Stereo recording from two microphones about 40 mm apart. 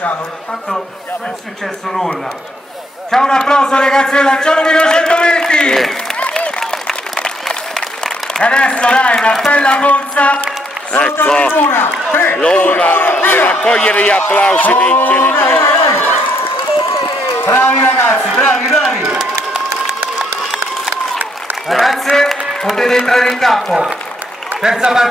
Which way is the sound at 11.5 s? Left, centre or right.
Left.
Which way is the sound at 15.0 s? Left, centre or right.
Left.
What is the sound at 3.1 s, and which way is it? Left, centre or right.
A man's voice, centre.